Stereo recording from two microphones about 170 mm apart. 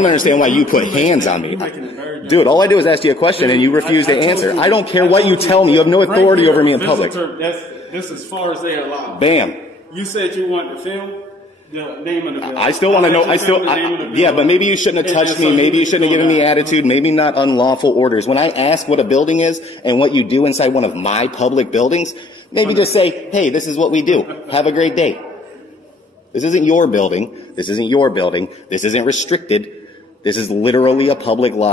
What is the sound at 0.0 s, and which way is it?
A man's voice, 50° left (ahead or behind).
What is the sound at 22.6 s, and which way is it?
A man's voice, 30° left (ahead or behind).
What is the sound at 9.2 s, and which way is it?
A man's voice, 35° left (ahead or behind).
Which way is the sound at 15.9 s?
45° left (ahead or behind).